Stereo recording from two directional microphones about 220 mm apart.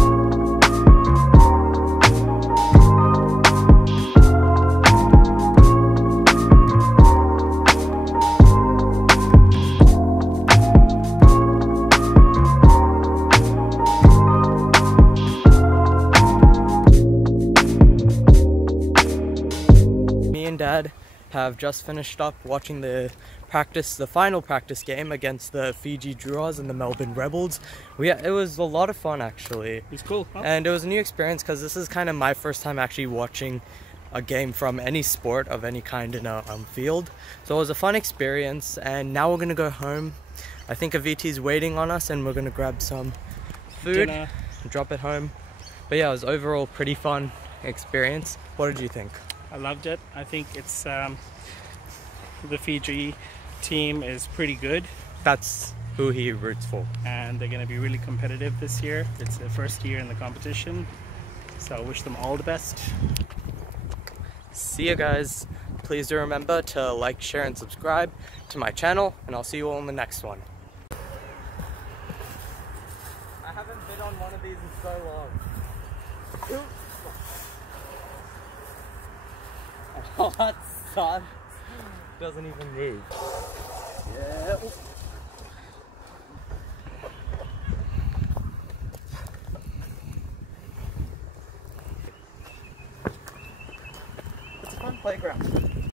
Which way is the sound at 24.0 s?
Centre (ahead or behind).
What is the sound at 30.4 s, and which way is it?
Speech, 5° right (ahead or behind).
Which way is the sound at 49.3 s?
10° left (ahead or behind).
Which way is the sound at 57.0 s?
10° left (ahead or behind).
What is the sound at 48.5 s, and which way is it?
Speech, 15° right (ahead or behind).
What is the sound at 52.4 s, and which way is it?
Speech, 10° left (ahead or behind).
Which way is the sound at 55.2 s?
10° right (ahead or behind).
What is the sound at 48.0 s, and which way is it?
Speech, 10° left (ahead or behind).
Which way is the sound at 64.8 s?
Centre (ahead or behind).